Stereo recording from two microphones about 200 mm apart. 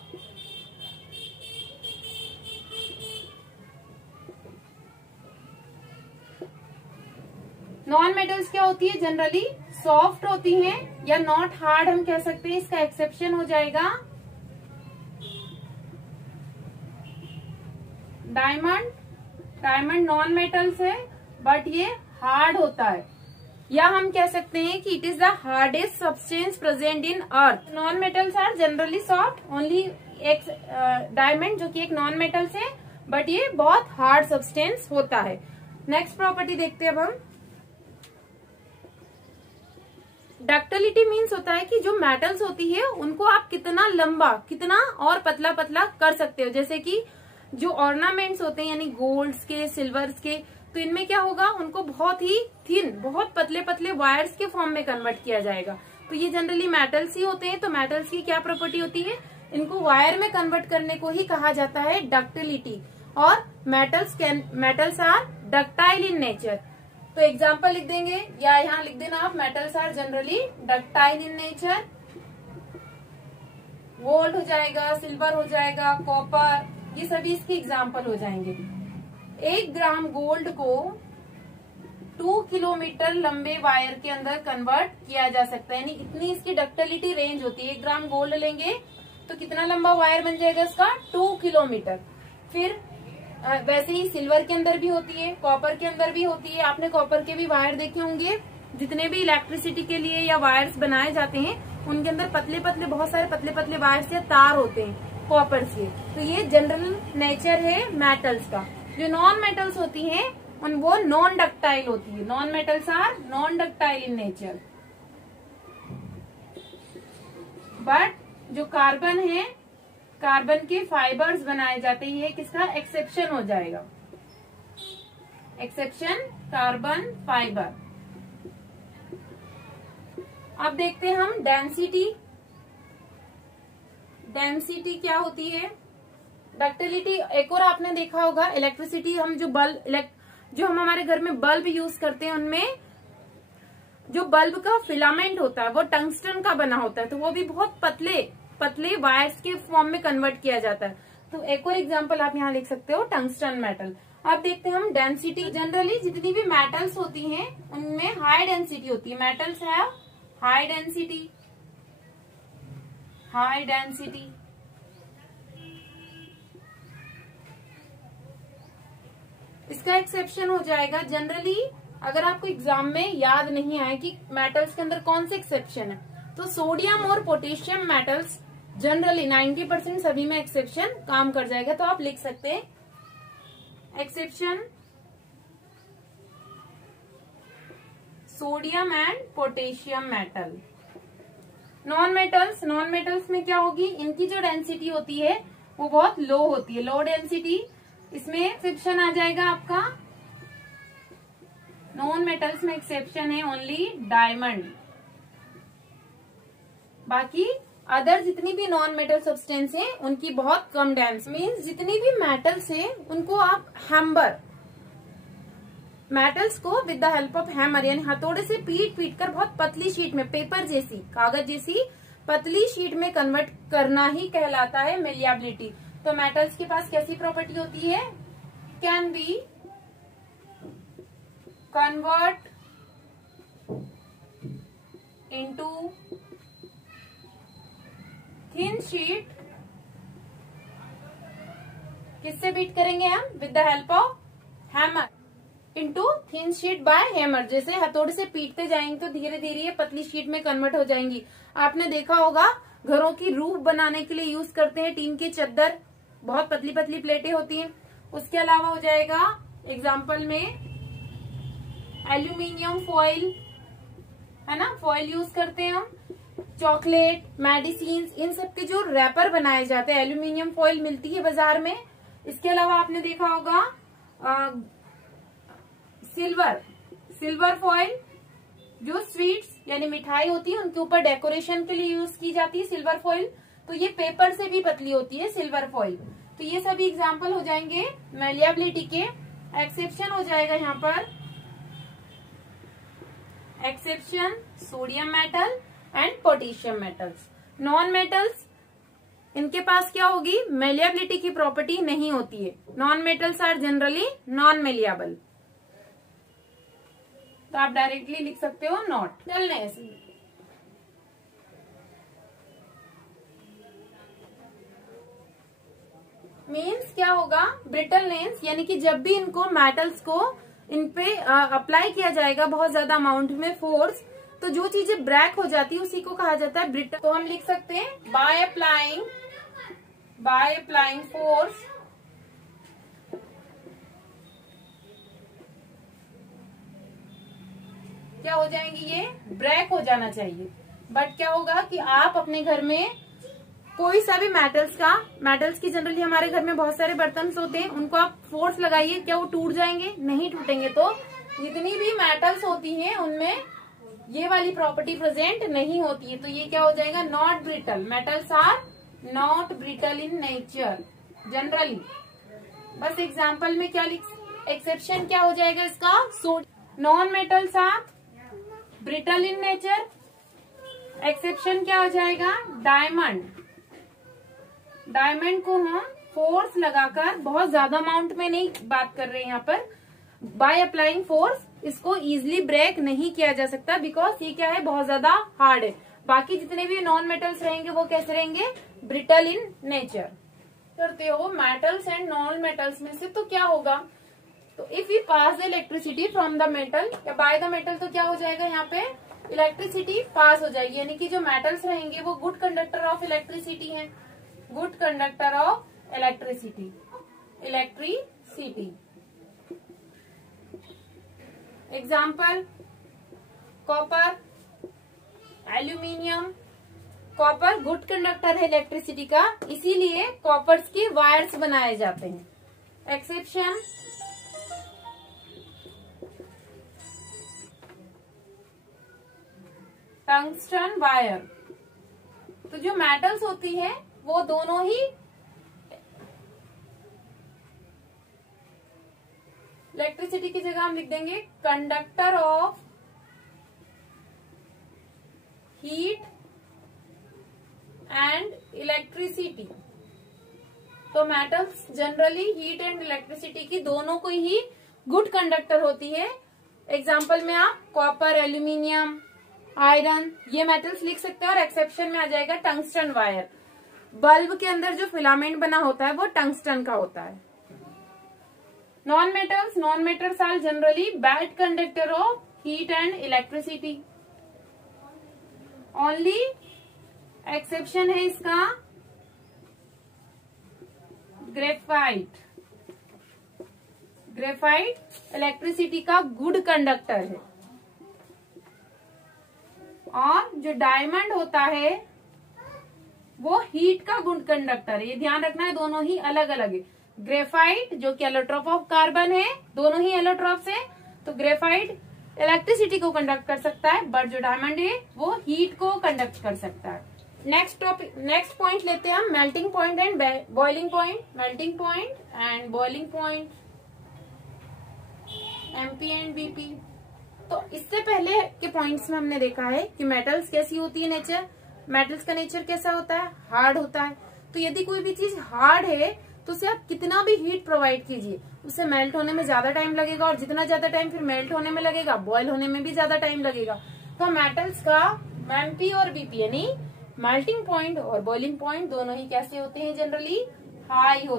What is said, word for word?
Non metals क्या होती है, जनरली सॉफ्ट होती हैं या नॉट हार्ड हम कह सकते हैं, इसका एक्सेप्शन हो जाएगा डायमंड। डायमंड नॉन मेटल्स है बट ये हार्ड होता है, या हम कह सकते हैं कि it is the hardest substance present in earth. Non metals are generally soft, only एक डायमंड जो कि एक नॉन मेटल्स है बट ये बहुत हार्ड सब्सटेंस होता है। नेक्स्ट प्रॉपर्टी देखते हैं अब हम। डक्टिलिटी मीन्स होता है कि जो मेटल्स होती है उनको आप कितना लंबा, कितना और पतला पतला कर सकते हो। जैसे कि जो ऑर्नामेंट्स होते हैं यानी गोल्ड्स के, सिल्वर्स के, तो इनमें क्या होगा, उनको बहुत ही थिन, बहुत पतले पतले वायर्स के फॉर्म में कन्वर्ट किया जाएगा। तो ये जनरली मेटल्स ही होते हैं। तो मेटल्स की क्या प्रॉपर्टी होती है, इनको वायर में कन्वर्ट करने को ही कहा जाता है डक्टिलिटी। और metals can metals are ductile in nature. तो एग्जाम्पल लिख देंगे या यहाँ लिख देना आप, metals are generally ductile in nature. Gold हो जाएगा, सिल्वर हो जाएगा, कॉपर, ये सभी इसके एग्जाम्पल हो जाएंगे। एक ग्राम गोल्ड को टू किलोमीटर लंबे वायर के अंदर कन्वर्ट किया जा सकता है, यानी इतनी इसकी डक्टिलिटी रेंज होती है। एक ग्राम गोल्ड लेंगे तो कितना लंबा वायर बन जाएगा इसका, टू किलोमीटर। फिर वैसे ही सिल्वर के अंदर भी होती है, कॉपर के अंदर भी होती है। आपने कॉपर के भी वायर देखे होंगे, जितने भी इलेक्ट्रिसिटी के लिए या वायर्स बनाए जाते हैं उनके अंदर पतले पतले, बहुत सारे पतले पतले वायर्स या तार होते हैं कॉपर के। तो ये जनरल नेचर है मेटल्स का। जो नॉन मेटल्स होती हैं उन वो नॉन डक्टाइल होती है। Non metals are non ductile in nature, but जो कार्बन है, कार्बन के फाइबर्स बनाए जाते हैं, ये किसका एक्सेप्शन हो जाएगा, एक्सेप्शन कार्बन फाइबर। अब देखते हैं हम डेंसिटी। डेंसिटी क्या होती है, डक्टिलिटी। एक और आपने देखा होगा, इलेक्ट्रिसिटी, हम जो बल्ब, जो हम हमारे घर में बल्ब यूज करते हैं उनमें जो बल्ब का फिलामेंट होता है वो टंगस्टन का बना होता है, तो वो भी बहुत पतले पतले वायर्स के फॉर्म में कन्वर्ट किया जाता है। तो एक और एग्जांपल आप यहाँ लिख सकते हो, टंगस्टन मेटल। अब देखते हैं हम डेंसिटी। जनरली जितनी भी मेटल्स होती हैं उनमें हाई डेंसिटी होती है। मेटल्स है हाई डेंसिटी, हाई डेंसिटी। इसका एक्सेप्शन हो जाएगा जनरली, अगर आपको एग्जाम में याद नहीं आए कि मेटल्स के अंदर कौन से एक्सेप्शन है, तो सोडियम और पोटेशियम मेटल्स जनरली नब्बे परसेंट सभी में एक्सेप्शन काम कर जाएगा। तो आप लिख सकते हैं exception sodium and potassium metal. Non metals, non metals में क्या होगी, इनकी जो डेंसिटी होती है वो बहुत लो होती है, लो डेंसिटी। इसमें एक्सेप्शन आ जाएगा आपका, नॉन मेटल्स में एक्सेप्शन है ओनली डायमंड। बाकी अदर जितनी भी नॉन मेटल सब्सटेंस है उनकी बहुत कम डेंस। मीन्स जितनी भी मेटल्स है उनको आप हैमर, मेटल्स को with the help of hammer यानी हथौड़े से पीट पीट कर बहुत पतली शीट में, पेपर जैसी, कागज जैसी पतली शीट में कन्वर्ट करना ही कहलाता है मेलिएबिलिटी। तो मेटल्स के पास कैसी प्रॉपर्टी होती है, can be convert into thin sheet. किससे बीट करेंगे हम, with the help of hammer, into thin sheet bye hammer. जैसे हथौड़े से पीटते जाएंगे तो धीरे धीरे ये पतली शीट में कन्वर्ट हो जाएंगी। आपने देखा होगा घरों की रूफ बनाने के लिए यूज करते हैं टीन की चद्दर, बहुत पतली पतली प्लेटें होती हैं। उसके अलावा हो जाएगा एग्जाम्पल में एल्यूमिनियम फॉइल, है ना, फॉइल यूज करते हैं हम। चॉकलेट, मेडिसिन, इन सब के जो रैपर बनाए जाते हैं, एल्यूमिनियम फॉइल मिलती है बाजार में। इसके अलावा आपने देखा होगा आ, सिल्वर सिल्वर फॉइल, जो स्वीट्स यानी मिठाई होती है उनके ऊपर डेकोरेशन के लिए यूज की जाती है सिल्वर फॉइल, तो ये पेपर से भी पतली होती है सिल्वर फॉइल। तो ये सभी एग्जाम्पल हो जाएंगे मैलिएबिलिटी के। एक्सेप्शन हो जाएगा यहाँ पर exception sodium metal and potassium metals. Non metals इनके पास क्या होगी, मैलिएबिलिटी की प्रॉपर्टी नहीं होती है। Non metals are generally non malleable, तो आप डायरेक्टली लिख सकते हो नॉट। डलनेस, मीन्स क्या होगा, ब्रिटलनेस, यानी कि जब भी इनको मेटल्स को इन पे अप्लाई किया जाएगा बहुत ज्यादा अमाउंट में फोर्स, तो जो चीजें ब्रेक हो जाती है उसी को कहा जाता है ब्रिटल। तो हम लिख सकते हैं by applying by applying force क्या हो जाएंगी, ये ब्रेक हो जाना चाहिए। बट क्या होगा कि आप अपने घर में कोई सा भी मेटल्स का मेटल्स की जनरली हमारे घर में बहुत सारे बर्तन होते हैं, उनको आप फोर्स लगाइए, क्या वो टूट जाएंगे? नहीं टूटेंगे। तो जितनी भी मेटल्स होती हैं उनमें ये वाली प्रॉपर्टी प्रेजेंट नहीं होती है, तो ये क्या हो जाएगा, not brittle. Metals are not brittle in nature generally. बस एग्जाम्पल में क्या लिख, एक्सेप्शन क्या हो जाएगा इसका, sodium. Non metals are brittle in nature, exception क्या हो जाएगा, डायमंड। डायमंड को हम फोर्स लगाकर, बहुत ज्यादा अमाउंट में नहीं बात कर रहे हैं यहाँ पर, बाय अप्लाइंग फोर्स इसको इजिली ब्रेक नहीं किया जा सकता, बिकॉज ये क्या है, बहुत ज्यादा हार्ड है। बाकी जितने भी नॉन मेटल्स रहेंगे वो कैसे रहेंगे, ब्रिटल इन नेचर। करते हो मेटल्स एंड नॉन मेटल्स में से, तो क्या होगा, तो if you pass the electricity from the metal या बाय द मेटल, तो क्या हो जाएगा, यहाँ पे इलेक्ट्रिसिटी पास हो जाएगी, यानी कि जो मेटल्स रहेंगे वो गुड कंडक्टर ऑफ इलेक्ट्रिसिटी है, good conductor of electricity electricity example copper, aluminium. Copper good conductor है इलेक्ट्रिसिटी का, इसीलिए कॉपर्स की वायर्स बनाए जाते हैं। Exception tungsten wire. तो जो मेटल्स होती है वो दोनों ही इलेक्ट्रिसिटी की जगह हम लिख देंगे conductor of heat and electricity. तो metals generally heat and electricity की दोनों को ही गुड कंडक्टर होती है। एग्जाम्पल में आप कॉपर, एल्यूमिनियम, आयरन ये मेटल्स लिख सकते हैं, और एक्सेप्शन में आ जाएगा टंगस्टन वायर। बल्ब के अंदर जो फिलामेंट बना होता है वो टंगस्टन का होता है। Non metals non metals are generally bad conductor of heat and electricity. Only exception है इसका ग्रेफाइट। ग्रेफाइट इलेक्ट्रिसिटी का गुड कंडक्टर है, और जो डायमंड होता है वो हीट का गुड कंडक्टर है। ये ध्यान रखना है, दोनों ही अलग अलग है। ग्रेफाइट जो कि एलोट्रोप ऑफ कार्बन है, दोनों ही एलोट्रोप्स है, तो ग्रेफाइट इलेक्ट्रिसिटी को कंडक्ट कर सकता है, बट जो डायमंड है वो हीट को कंडक्ट कर सकता है। नेक्स्ट टॉपिक नेक्स्ट पॉइंट लेते हैं हम, melting point and boiling point. Melting point and boiling point, MP and BP. तो इससे पहले के पॉइंट्स में हमने देखा है कि मेटल्स कैसी होती है नेचर। मेटल्स का नेचर कैसा होता है, हार्ड होता है। तो यदि कोई भी चीज हार्ड है तो उसे आप कितना भी हीट प्रोवाइड कीजिए, उसे मेल्ट होने में ज्यादा टाइम लगेगा, और जितना ज्यादा टाइम फिर मेल्ट होने में लगेगा, बॉयल होने में भी ज्यादा टाइम लगेगा। तो मेटल्स का एमपी और बीपी यानी मेल्टिंग पॉइंट और बॉइलिंग पॉइंट दोनों ही कैसे होते हैं, जनरली हाई होते हैं।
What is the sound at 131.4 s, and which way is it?
A woman's voice, 15° left (ahead or behind).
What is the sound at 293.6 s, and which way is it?
A woman's voice, 15° left (ahead or behind).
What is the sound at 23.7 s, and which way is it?
A woman's voice, centre (ahead or behind).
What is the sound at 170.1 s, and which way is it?
A woman's voice, 15° left (ahead or behind).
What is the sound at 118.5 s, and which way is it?
A woman's voice, centre (ahead or behind).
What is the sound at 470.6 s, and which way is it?
A woman's voice, 5° left (ahead or behind).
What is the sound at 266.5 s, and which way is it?
A woman's voice, 15° left (ahead or behind).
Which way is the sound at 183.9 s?
15° left (ahead or behind).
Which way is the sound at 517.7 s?
20° left (ahead or behind).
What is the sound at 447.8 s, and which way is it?
A woman's voice, 20° left (ahead or behind).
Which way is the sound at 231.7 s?
15° left (ahead or behind).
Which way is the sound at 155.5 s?
15° left (ahead or behind).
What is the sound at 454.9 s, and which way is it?
A woman's voice, 25° left (ahead or behind).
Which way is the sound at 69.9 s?
15° left (ahead or behind).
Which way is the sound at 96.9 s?
25° left (ahead or behind).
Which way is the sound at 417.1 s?
25° left (ahead or behind).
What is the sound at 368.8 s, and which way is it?
A woman's voice, centre (ahead or behind).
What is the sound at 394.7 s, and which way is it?
A woman's voice, 25° left (ahead or behind).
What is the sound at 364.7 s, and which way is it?
A woman's voice, 25° left (ahead or behind).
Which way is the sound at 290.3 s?
15° left (ahead or behind).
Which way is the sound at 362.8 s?
10° left (ahead or behind).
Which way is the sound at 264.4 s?
15° left (ahead or behind).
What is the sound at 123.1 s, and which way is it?
A woman's voice, centre (ahead or behind).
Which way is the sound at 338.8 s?
10° left (ahead or behind).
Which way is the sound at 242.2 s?
20° left (ahead or behind).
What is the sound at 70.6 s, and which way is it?
A woman's voice, 15° left (ahead or behind).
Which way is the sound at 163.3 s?
10° left (ahead or behind).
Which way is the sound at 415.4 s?
15° left (ahead or behind).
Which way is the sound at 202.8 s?
5° right (ahead or behind).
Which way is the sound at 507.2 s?
25° left (ahead or behind).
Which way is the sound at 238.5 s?
10° left (ahead or behind).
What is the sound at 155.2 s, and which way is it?
A woman's voice, 30° left (ahead or behind).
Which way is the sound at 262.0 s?
15° left (ahead or behind).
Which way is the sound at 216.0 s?
15° left (ahead or behind).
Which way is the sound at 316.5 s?
15° left (ahead or behind).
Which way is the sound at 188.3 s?
15° left (ahead or behind).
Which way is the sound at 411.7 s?
20° left (ahead or behind).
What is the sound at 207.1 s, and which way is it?
A woman's voice, 10° right (ahead or behind).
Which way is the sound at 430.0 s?
10° left (ahead or behind).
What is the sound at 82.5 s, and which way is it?
A woman's voice, 15° left (ahead or behind).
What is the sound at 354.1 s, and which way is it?
A woman's voice, 20° left (ahead or behind).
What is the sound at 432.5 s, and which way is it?
A woman's voice, 10° left (ahead or behind).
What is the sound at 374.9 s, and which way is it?
A woman's voice, 10° right (ahead or behind).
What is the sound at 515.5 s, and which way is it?
A woman's voice, 20° left (ahead or behind).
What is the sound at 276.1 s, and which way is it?
A woman's voice, 10° left (ahead or behind).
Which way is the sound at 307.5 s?
Centre (ahead or behind).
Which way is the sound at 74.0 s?
15° left (ahead or behind).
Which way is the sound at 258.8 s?
15° left (ahead or behind).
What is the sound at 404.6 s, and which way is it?
A woman's voice, 15° left (ahead or behind).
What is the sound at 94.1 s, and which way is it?
A woman's voice, 25° left (ahead or behind).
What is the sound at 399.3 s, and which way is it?
A woman's voice, 20° left (ahead or behind).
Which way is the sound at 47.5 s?
5° left (ahead or behind).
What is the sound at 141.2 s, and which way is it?
A woman's voice, 10° left (ahead or behind).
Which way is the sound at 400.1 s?
15° left (ahead or behind).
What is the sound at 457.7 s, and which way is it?
A woman's voice, 20° left (ahead or behind).